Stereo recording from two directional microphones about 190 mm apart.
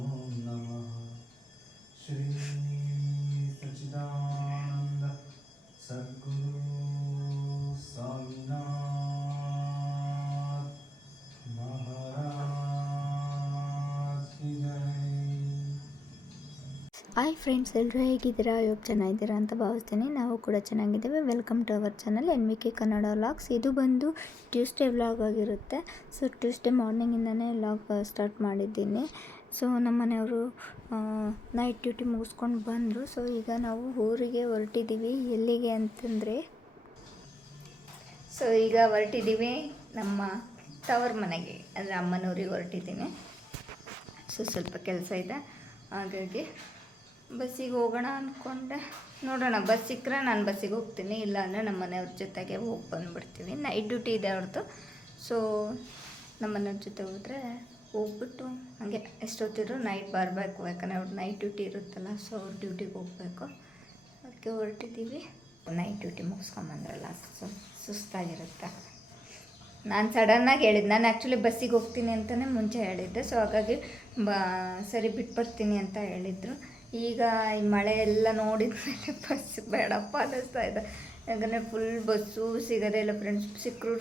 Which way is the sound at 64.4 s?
5° right (ahead or behind).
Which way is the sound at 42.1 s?
5° right (ahead or behind).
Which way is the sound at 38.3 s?
Centre (ahead or behind).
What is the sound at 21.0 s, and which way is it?
Speech, 20° left (ahead or behind).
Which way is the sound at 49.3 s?
5° right (ahead or behind).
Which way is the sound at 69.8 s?
5° right (ahead or behind).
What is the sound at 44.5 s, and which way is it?
A woman's voice, 5° right (ahead or behind).